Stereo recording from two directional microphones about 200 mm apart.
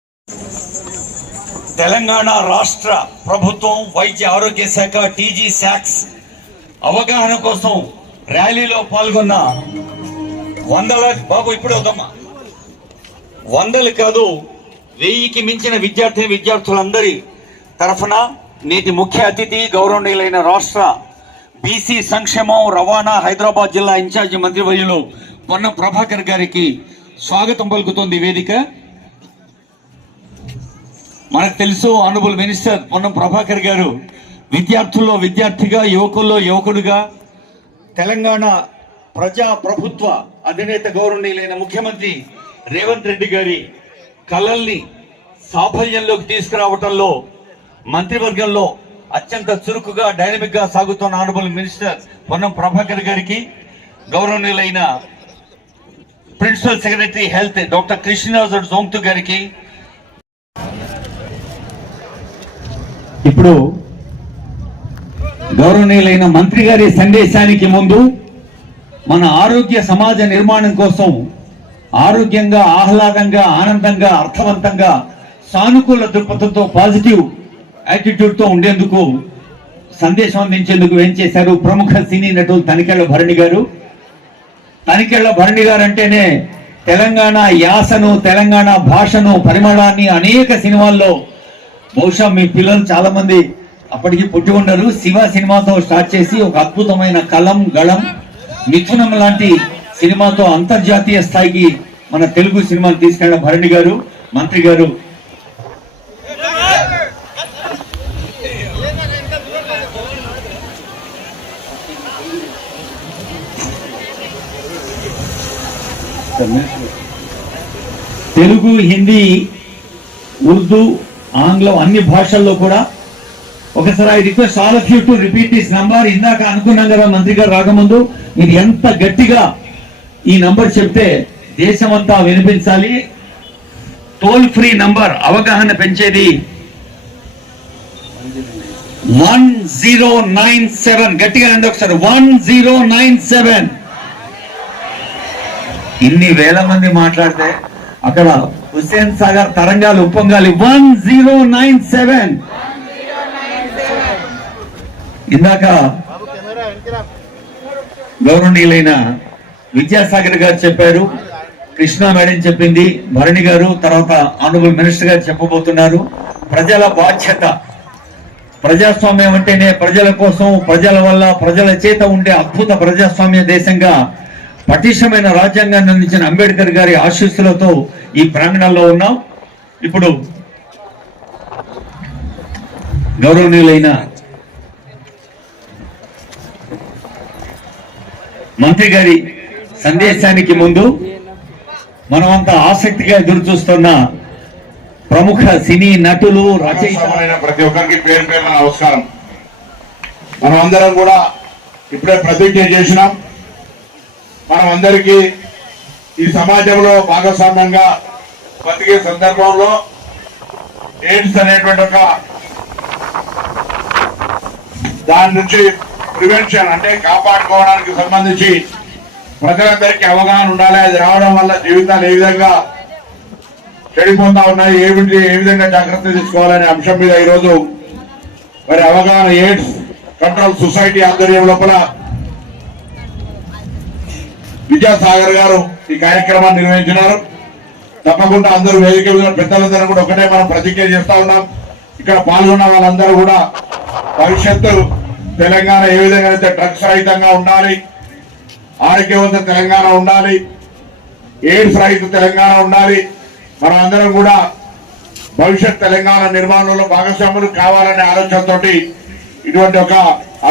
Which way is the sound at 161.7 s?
40° left (ahead or behind).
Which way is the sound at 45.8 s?
15° left (ahead or behind).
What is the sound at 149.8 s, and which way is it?
A man's voice, centre (ahead or behind).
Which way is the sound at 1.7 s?
15° left (ahead or behind).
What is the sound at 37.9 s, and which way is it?
A man's voice, 45° right (ahead or behind).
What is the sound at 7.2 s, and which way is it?
A man's voice, 40° left (ahead or behind).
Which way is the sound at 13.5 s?
50° left (ahead or behind).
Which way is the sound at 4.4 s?
30° left (ahead or behind).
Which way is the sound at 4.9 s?
15° left (ahead or behind).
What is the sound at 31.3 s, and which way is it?
A man's voice, 55° right (ahead or behind).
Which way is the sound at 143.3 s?
30° right (ahead or behind).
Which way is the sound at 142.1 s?
45° right (ahead or behind).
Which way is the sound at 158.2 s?
45° left (ahead or behind).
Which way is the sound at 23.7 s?
35° right (ahead or behind).